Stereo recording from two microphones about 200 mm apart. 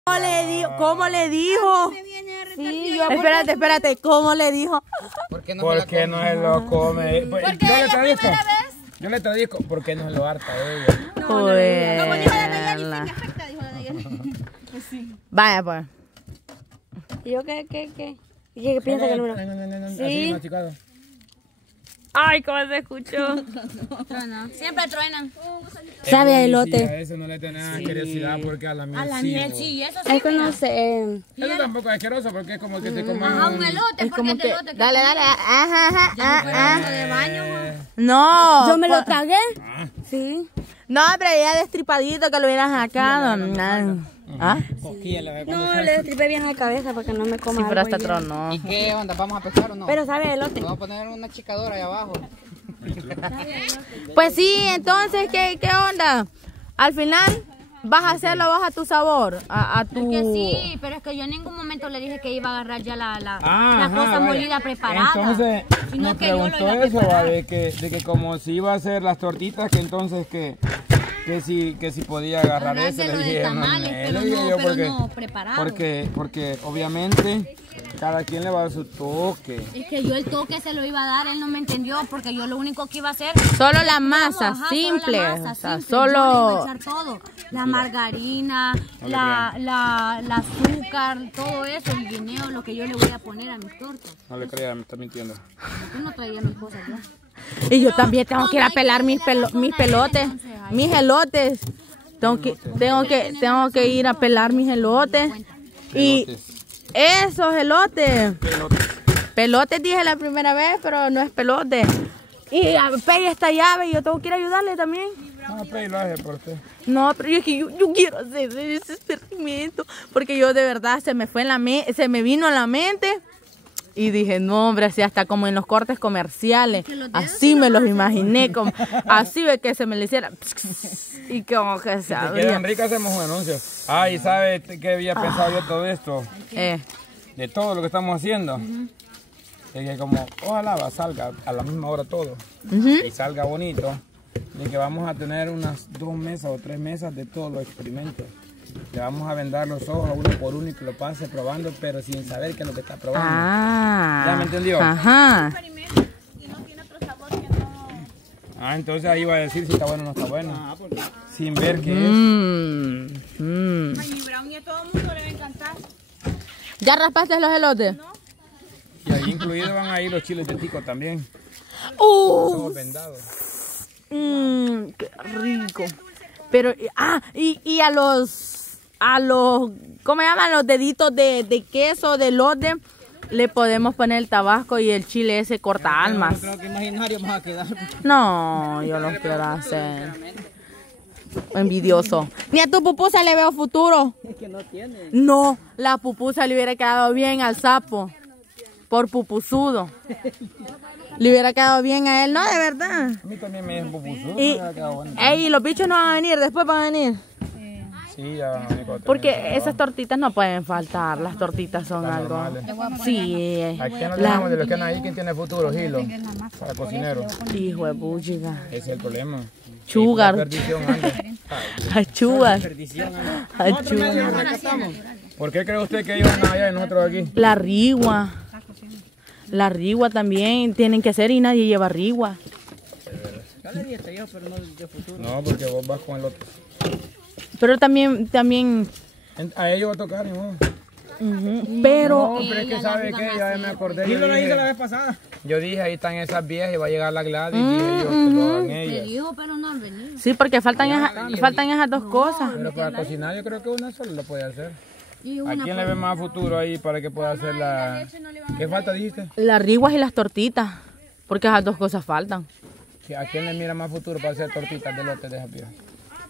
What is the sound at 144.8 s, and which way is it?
Speech, 15° left (ahead or behind).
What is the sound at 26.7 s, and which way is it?
Speech, 50° left (ahead or behind).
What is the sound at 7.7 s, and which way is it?
Speech, 65° left (ahead or behind).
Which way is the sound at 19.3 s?
60° left (ahead or behind).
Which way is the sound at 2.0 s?
60° left (ahead or behind).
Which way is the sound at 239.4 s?
20° left (ahead or behind).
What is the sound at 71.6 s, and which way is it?
Speech, 20° left (ahead or behind).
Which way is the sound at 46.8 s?
Centre (ahead or behind).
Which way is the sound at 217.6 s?
5° left (ahead or behind).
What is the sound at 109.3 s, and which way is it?
Speech, centre (ahead or behind).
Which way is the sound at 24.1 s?
65° left (ahead or behind).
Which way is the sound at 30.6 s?
20° left (ahead or behind).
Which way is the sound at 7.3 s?
45° left (ahead or behind).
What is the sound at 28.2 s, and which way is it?
Speech, 65° left (ahead or behind).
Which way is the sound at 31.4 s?
65° left (ahead or behind).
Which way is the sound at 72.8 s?
25° right (ahead or behind).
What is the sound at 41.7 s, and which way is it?
Speech, 15° left (ahead or behind).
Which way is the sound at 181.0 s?
20° left (ahead or behind).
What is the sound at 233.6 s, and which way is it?
Speech, 55° left (ahead or behind).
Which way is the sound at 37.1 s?
45° left (ahead or behind).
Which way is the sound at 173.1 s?
10° left (ahead or behind).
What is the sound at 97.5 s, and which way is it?
Speech, 10° left (ahead or behind).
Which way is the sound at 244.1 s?
75° left (ahead or behind).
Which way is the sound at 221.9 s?
5° left (ahead or behind).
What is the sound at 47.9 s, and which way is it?
A woman's voice, 5° right (ahead or behind).